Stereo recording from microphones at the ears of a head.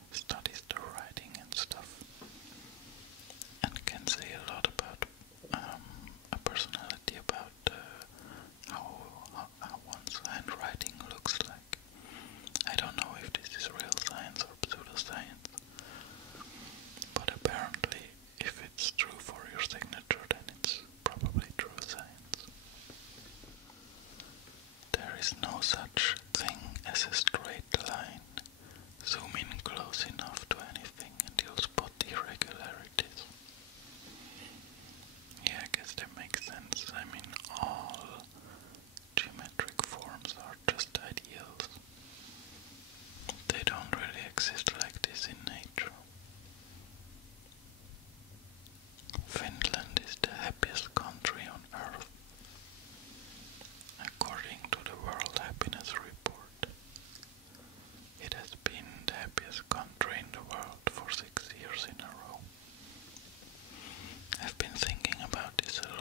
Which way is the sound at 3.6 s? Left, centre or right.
Left.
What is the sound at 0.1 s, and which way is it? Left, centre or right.
Whispering, right.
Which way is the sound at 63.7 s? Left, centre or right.
Left.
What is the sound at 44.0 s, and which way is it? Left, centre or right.
Whispering, left.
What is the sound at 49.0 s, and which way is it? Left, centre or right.
Whispering, left.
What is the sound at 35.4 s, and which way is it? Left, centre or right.
Whispering, right.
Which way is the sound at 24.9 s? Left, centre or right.
Left.